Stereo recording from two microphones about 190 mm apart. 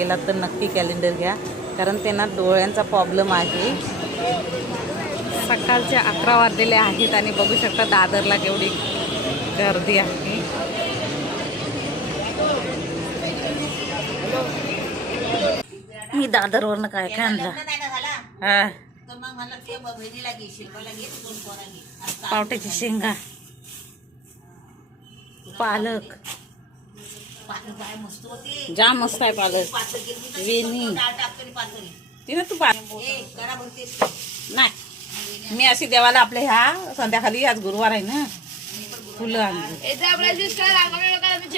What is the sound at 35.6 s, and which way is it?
A woman's voice, 5° left (ahead or behind).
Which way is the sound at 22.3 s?
10° left (ahead or behind).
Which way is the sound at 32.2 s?
10° left (ahead or behind).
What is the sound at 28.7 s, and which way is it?
Speech, 30° left (ahead or behind).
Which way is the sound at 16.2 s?
10° left (ahead or behind).